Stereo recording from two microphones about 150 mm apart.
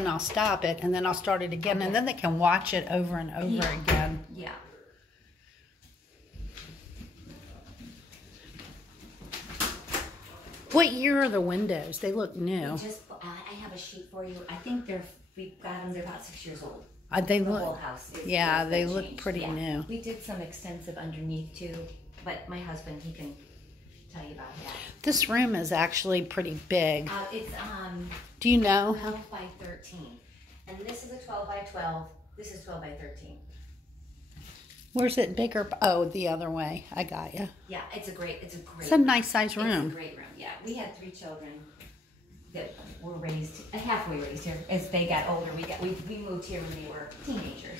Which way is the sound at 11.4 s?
5° right (ahead or behind).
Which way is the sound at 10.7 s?
20° right (ahead or behind).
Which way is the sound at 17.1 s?
5° right (ahead or behind).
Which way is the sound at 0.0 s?
5° right (ahead or behind).